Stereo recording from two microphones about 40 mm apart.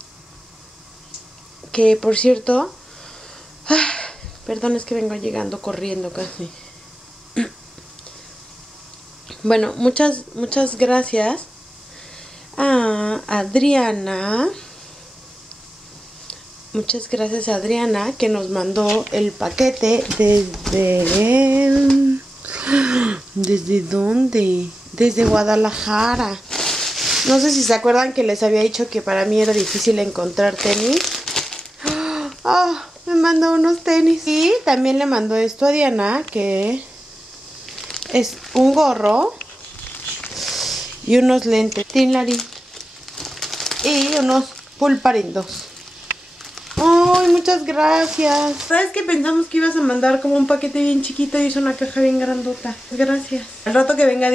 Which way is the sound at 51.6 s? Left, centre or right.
Left.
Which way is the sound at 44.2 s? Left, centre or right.
Centre.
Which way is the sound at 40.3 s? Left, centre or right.
Centre.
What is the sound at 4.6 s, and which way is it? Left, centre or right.
Speech, centre.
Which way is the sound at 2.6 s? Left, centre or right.
Centre.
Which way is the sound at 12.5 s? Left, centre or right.
Left.